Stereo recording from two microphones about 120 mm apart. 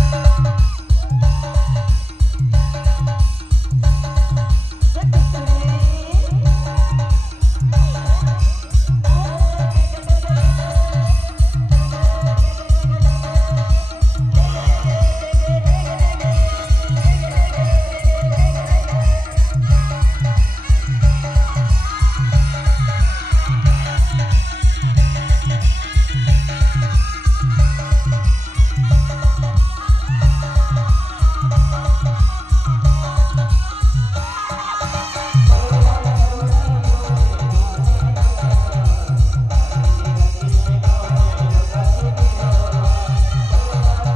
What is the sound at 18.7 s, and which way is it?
Music, 90° right.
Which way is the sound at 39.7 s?
65° right (ahead or behind).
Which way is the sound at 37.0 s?
60° right (ahead or behind).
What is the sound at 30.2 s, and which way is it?
Music, 60° right (ahead or behind).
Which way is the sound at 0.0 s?
55° right (ahead or behind).